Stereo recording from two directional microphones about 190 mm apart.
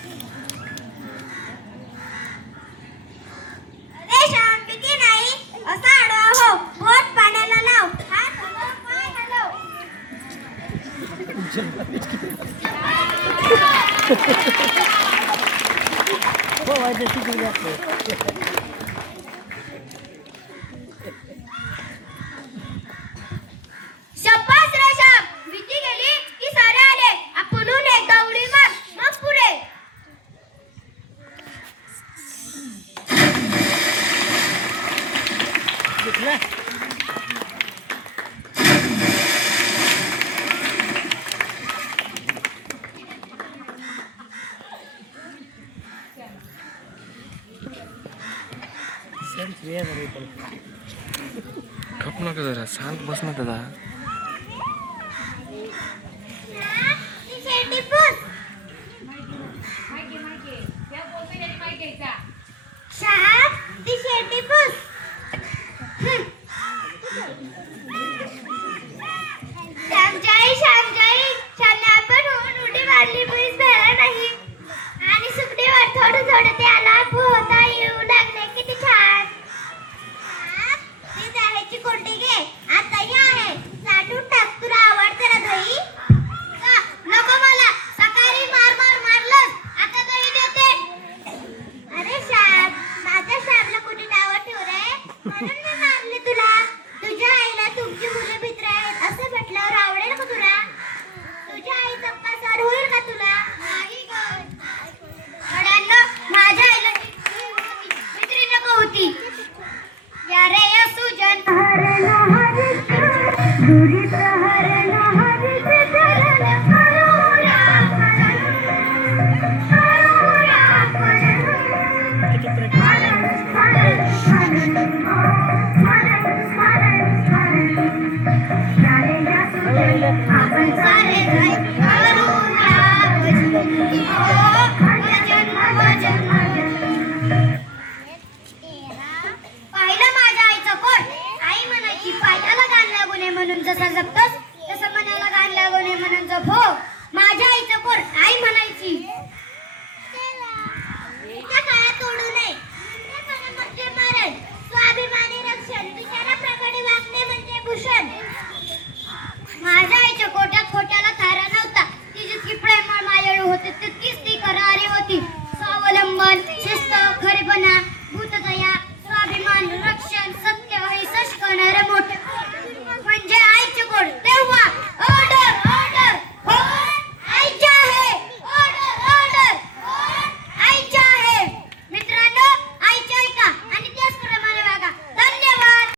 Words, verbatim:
हो वाईट शिकवले असते शब्बास रे शब भीती गेली की सारे आले आपणून एकदा उडी मार मग पुढे दिसला खप नका जरा शांत बस ना दादा जसा जगतोस तसं मनाला गाण लागू नये म्हणून जप हो माझ्या आईचं पोर आई म्हणायची त्या काळात तोडू नये म्हणजे मरण स्वाभिमानी रक्षण विचाराप्रमाणे वागणे म्हणजे भूषण माझ्या आईच्या पोटात खोट्याला थारा नव्हता ती जितकी प्रेमळ मायाळू होती तितकीच ती करारी होती स्वावलंबन शिस्त खरेपणा भूतदया स्वाभिमान रक्षण सत्य अहिंसा शिकवणारे मोठे म्हणजे आईचे गोड तेव्हा ऑर्डर ऑर्डर कोण आईच्या आहे ऑर्डर ऑर्डर कोण आईच्या आहे मित्रांनो आईच्या ऐका आणि त्याचप्रमाणे वागा धन्यवाद.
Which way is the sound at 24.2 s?
10° right (ahead or behind).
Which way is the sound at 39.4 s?
5° right (ahead or behind).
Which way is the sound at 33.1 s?
5° right (ahead or behind).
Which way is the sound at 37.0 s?
55° left (ahead or behind).